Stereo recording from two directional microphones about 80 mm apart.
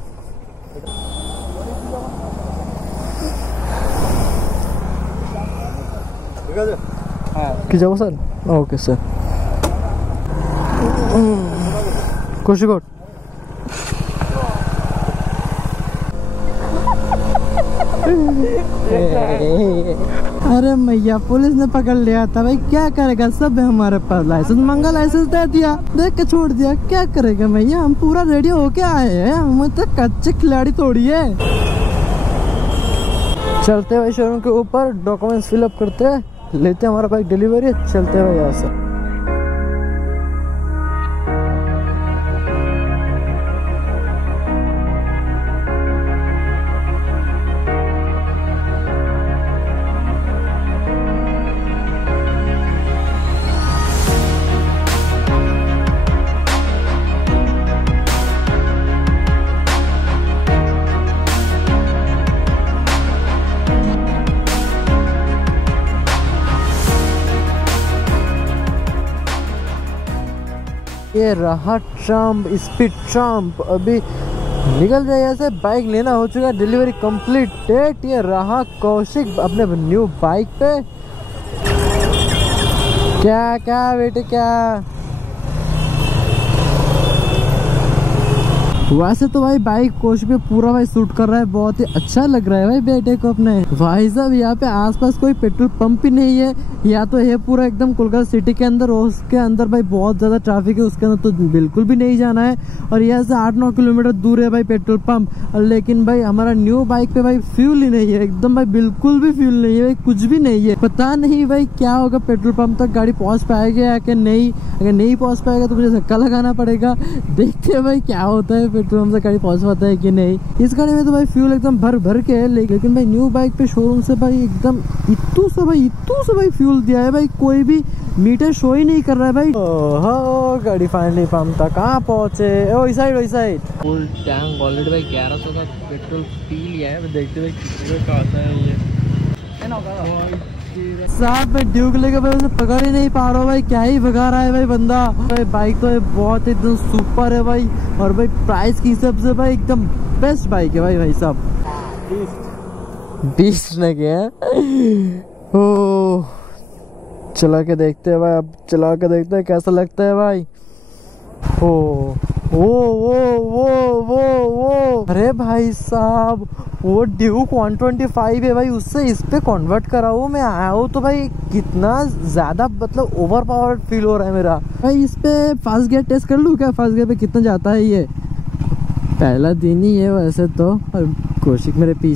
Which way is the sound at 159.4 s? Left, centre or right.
Centre.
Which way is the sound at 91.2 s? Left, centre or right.
Centre.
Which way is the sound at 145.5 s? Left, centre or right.
Left.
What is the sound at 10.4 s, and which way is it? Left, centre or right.
Vehicle, left.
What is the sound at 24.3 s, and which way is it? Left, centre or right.
Speech, centre.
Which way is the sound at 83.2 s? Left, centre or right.
Centre.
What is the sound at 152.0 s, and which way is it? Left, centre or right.
Speech, centre.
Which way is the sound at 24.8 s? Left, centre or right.
Centre.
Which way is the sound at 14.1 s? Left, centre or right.
Right.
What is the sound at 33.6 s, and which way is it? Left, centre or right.
Speech, centre.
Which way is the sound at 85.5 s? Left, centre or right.
Right.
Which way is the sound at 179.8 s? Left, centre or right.
Centre.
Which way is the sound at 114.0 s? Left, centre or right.
Left.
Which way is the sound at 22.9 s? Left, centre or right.
Centre.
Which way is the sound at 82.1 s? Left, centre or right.
Right.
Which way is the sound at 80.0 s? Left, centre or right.
Centre.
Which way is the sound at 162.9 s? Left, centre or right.
Centre.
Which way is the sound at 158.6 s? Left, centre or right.
Centre.